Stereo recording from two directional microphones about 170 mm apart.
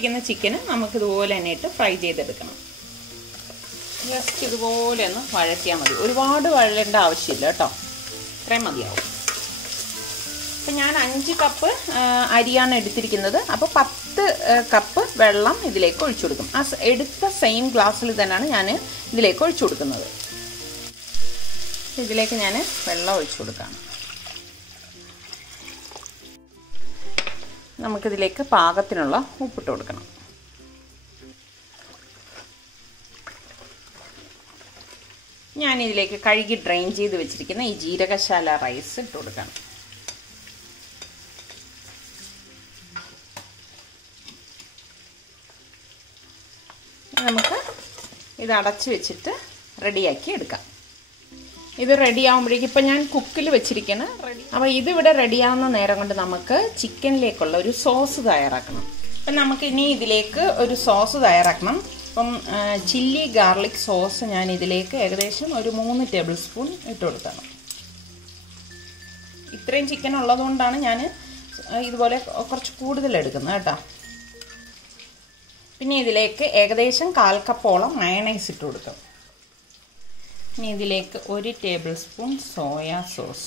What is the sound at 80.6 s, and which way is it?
Speech, 45° left (ahead or behind).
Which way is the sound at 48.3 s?
20° left (ahead or behind).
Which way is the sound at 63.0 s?
40° left (ahead or behind).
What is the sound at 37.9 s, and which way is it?
A woman's voice, 30° left (ahead or behind).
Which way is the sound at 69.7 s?
40° left (ahead or behind).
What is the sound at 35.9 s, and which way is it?
A woman's voice, 15° left (ahead or behind).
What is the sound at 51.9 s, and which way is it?
A woman's voice, 35° left (ahead or behind).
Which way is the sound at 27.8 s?
5° right (ahead or behind).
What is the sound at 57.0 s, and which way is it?
A woman's voice, 45° left (ahead or behind).